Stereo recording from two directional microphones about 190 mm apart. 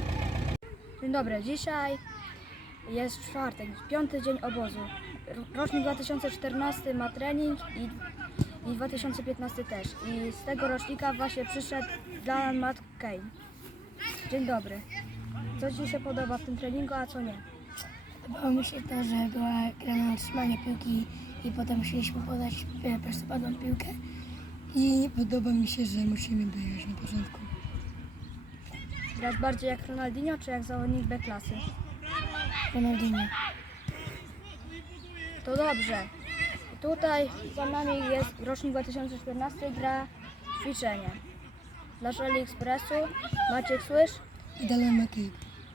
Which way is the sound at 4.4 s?
25° left (ahead or behind).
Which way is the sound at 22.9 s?
15° left (ahead or behind).